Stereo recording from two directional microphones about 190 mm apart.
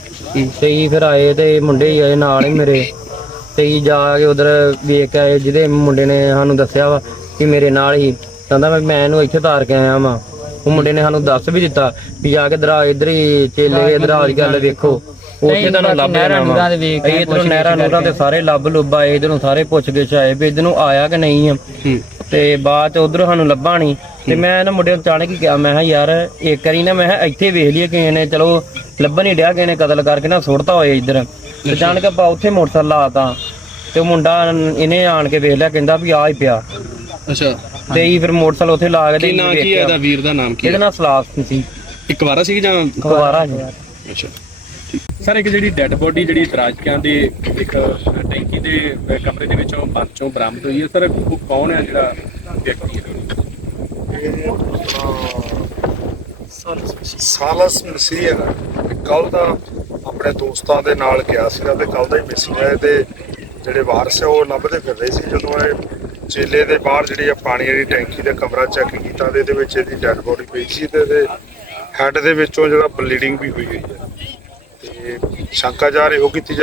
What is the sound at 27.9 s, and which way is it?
Speech, 10° right (ahead or behind).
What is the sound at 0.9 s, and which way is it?
Speech, 15° right (ahead or behind).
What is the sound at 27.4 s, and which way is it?
A man's voice, 45° right (ahead or behind).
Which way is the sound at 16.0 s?
5° left (ahead or behind).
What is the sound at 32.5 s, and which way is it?
Speech, 10° right (ahead or behind).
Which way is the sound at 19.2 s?
10° right (ahead or behind).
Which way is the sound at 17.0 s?
10° right (ahead or behind).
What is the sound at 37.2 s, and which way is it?
Speech, 55° right (ahead or behind).